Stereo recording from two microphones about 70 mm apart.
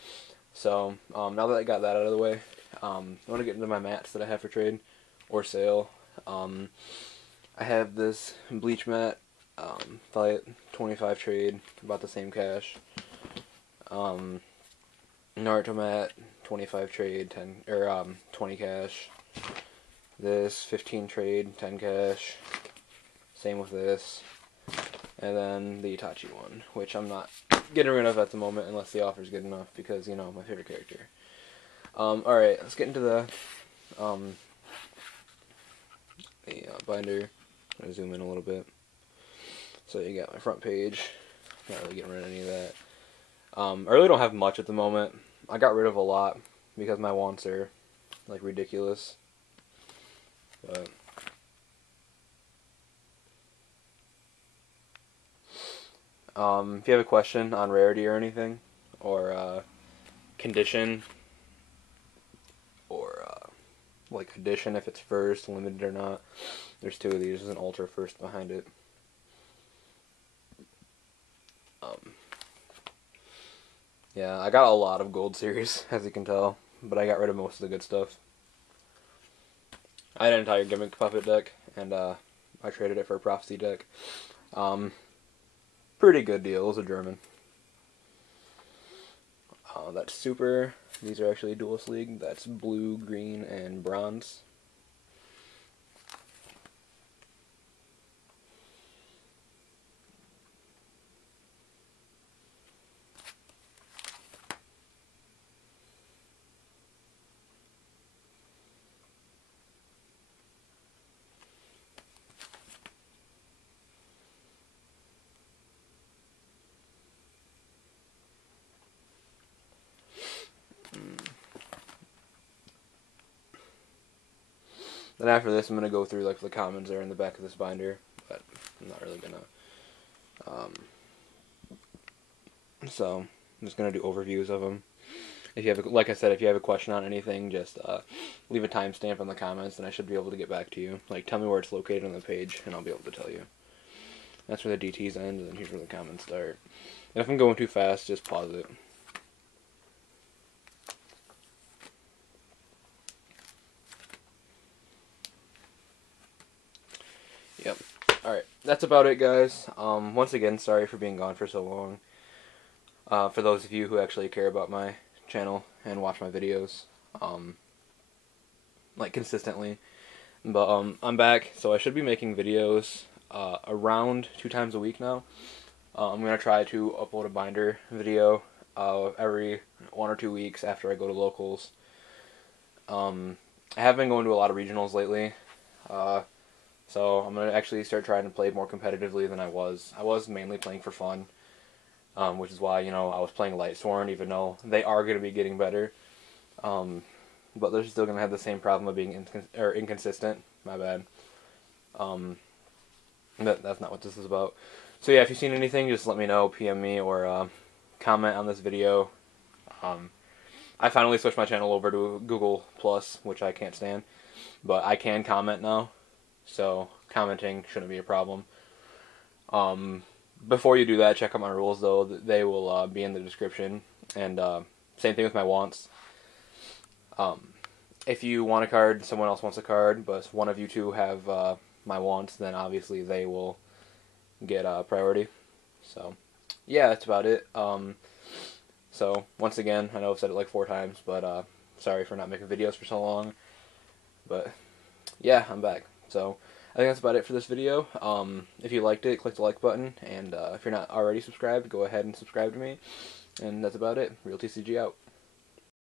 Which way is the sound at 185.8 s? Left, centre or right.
Centre.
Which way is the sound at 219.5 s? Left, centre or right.
Centre.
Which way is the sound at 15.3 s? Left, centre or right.
Centre.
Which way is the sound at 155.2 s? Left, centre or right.
Centre.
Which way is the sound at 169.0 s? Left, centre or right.
Centre.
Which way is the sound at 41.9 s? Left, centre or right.
Centre.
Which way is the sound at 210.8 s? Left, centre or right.
Centre.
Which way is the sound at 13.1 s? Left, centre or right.
Centre.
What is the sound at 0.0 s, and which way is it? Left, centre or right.
Speech, centre.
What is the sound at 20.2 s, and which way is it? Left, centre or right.
Speech, centre.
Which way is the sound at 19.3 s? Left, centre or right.
Centre.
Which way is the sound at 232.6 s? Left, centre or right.
Centre.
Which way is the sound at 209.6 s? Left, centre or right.
Left.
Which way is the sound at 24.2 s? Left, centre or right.
Centre.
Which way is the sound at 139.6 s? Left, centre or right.
Centre.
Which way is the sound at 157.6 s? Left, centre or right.
Centre.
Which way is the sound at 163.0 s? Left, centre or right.
Centre.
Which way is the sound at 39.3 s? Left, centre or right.
Centre.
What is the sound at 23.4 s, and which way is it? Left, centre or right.
Speech, centre.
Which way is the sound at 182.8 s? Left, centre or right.
Centre.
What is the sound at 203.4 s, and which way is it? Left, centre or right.
Speech, centre.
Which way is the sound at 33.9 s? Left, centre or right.
Centre.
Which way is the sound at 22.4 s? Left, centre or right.
Centre.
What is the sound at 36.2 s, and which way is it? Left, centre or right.
Speech, centre.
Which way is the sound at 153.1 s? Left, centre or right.
Centre.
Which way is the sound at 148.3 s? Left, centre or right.
Centre.